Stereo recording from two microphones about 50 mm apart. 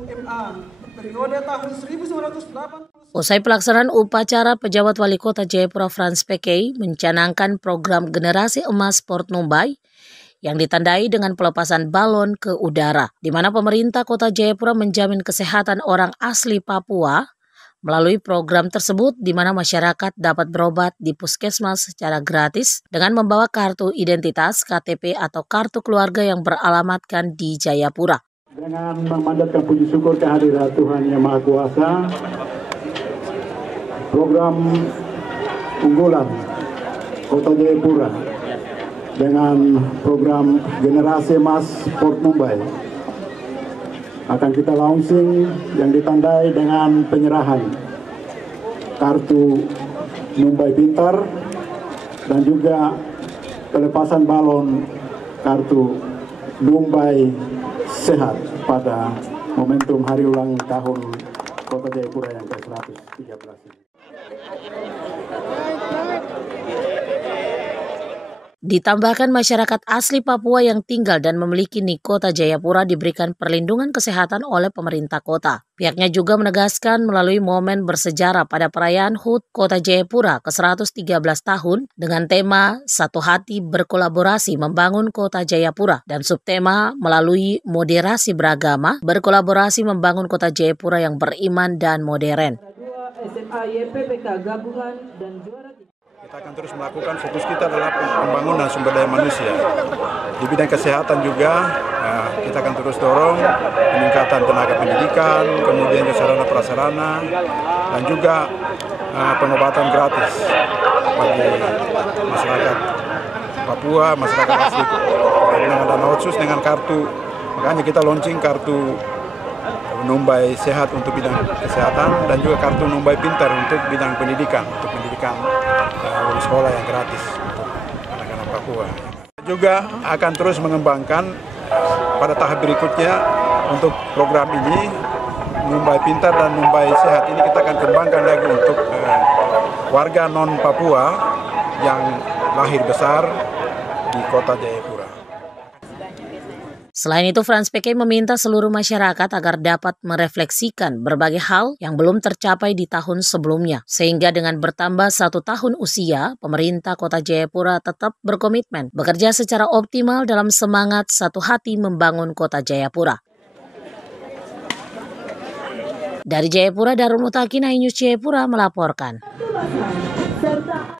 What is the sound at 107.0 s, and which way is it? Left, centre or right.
Speech, centre.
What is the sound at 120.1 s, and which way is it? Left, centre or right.
Speech, centre.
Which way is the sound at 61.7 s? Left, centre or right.
Centre.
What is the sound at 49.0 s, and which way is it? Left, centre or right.
A man's voice, centre.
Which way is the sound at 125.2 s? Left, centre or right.
Centre.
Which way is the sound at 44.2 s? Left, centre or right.
Centre.